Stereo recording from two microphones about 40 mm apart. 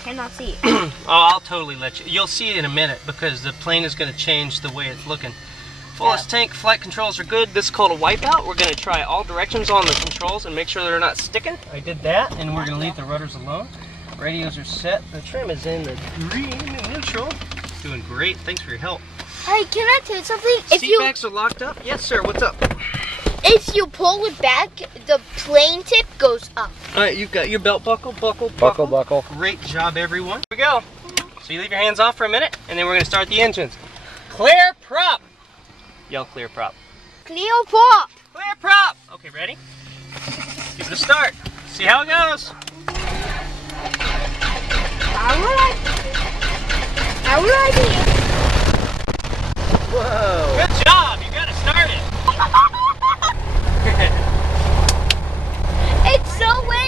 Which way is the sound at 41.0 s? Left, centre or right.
Centre.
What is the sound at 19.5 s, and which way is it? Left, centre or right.
Speech, right.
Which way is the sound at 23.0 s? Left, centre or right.
Left.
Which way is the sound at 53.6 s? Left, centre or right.
Left.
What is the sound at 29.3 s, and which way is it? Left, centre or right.
Speech, centre.